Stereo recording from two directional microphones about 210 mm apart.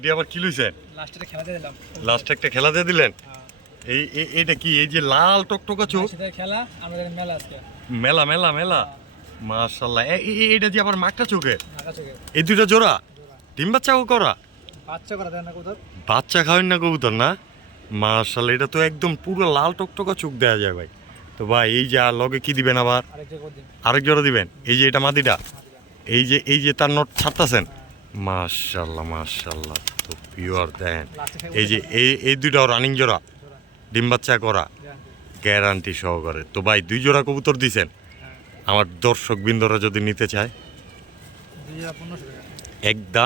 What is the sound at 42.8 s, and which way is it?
Speech, 5° left (ahead or behind).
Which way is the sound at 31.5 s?
5° left (ahead or behind).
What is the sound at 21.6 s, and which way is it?
Speech, 5° left (ahead or behind).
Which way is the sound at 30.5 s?
25° right (ahead or behind).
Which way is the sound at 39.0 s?
25° right (ahead or behind).